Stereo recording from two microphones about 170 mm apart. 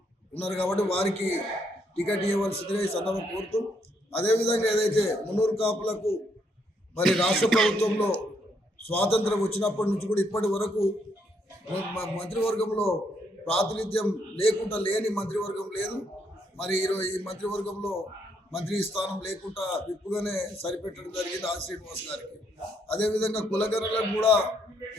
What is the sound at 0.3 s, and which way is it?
A man's voice, 35° left (ahead or behind).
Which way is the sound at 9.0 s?
35° left (ahead or behind).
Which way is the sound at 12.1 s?
35° left (ahead or behind).